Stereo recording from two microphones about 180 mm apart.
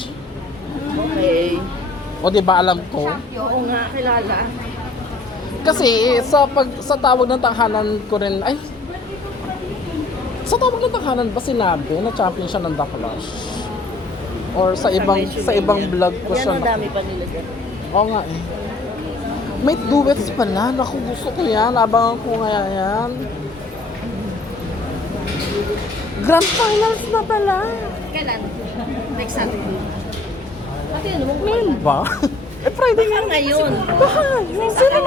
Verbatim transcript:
Okay. O di ba alam ko? Oo nga, kilala. Kasi sa pag sa tawag ng tanghalan ko rin ay sa tawag ng tanghalan ba sinabi na champion siya ng The Clash? Or sa ibang sa ibang vlog ko siya. Yan ang dami pa nila dyan. Oo nga eh. May duets pala. Naku, gusto ko yan. Abangan ko nga yan. Grand Finals na pala. Kailan? Next Saturday. Pati ano mo? Ngayon ba? Eh, Friday nga ngayon. Baka ngayon.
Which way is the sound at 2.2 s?
25° left (ahead or behind).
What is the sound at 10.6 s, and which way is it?
A woman's voice, 25° left (ahead or behind).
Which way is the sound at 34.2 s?
10° left (ahead or behind).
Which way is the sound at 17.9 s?
35° left (ahead or behind).